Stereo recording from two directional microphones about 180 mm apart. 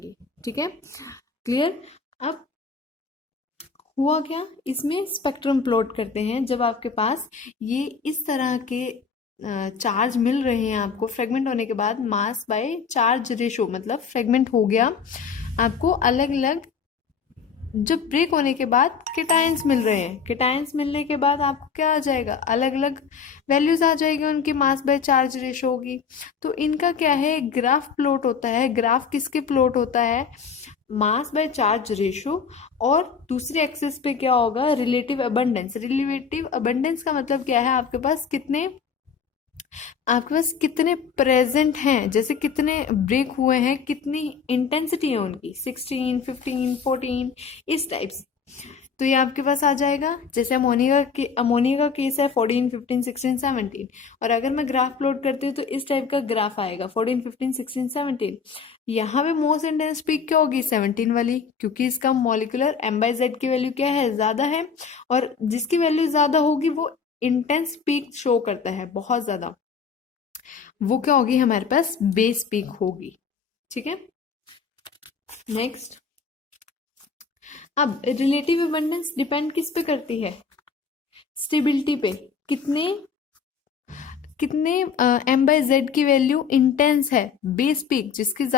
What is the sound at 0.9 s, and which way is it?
A woman's voice, 15° left (ahead or behind).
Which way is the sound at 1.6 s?
35° left (ahead or behind).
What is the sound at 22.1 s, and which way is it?
A woman's voice, 45° left (ahead or behind).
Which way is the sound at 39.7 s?
40° left (ahead or behind).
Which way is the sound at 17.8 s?
45° left (ahead or behind).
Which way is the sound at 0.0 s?
20° left (ahead or behind).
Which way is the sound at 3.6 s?
35° left (ahead or behind).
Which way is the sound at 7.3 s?
45° left (ahead or behind).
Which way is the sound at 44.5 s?
35° left (ahead or behind).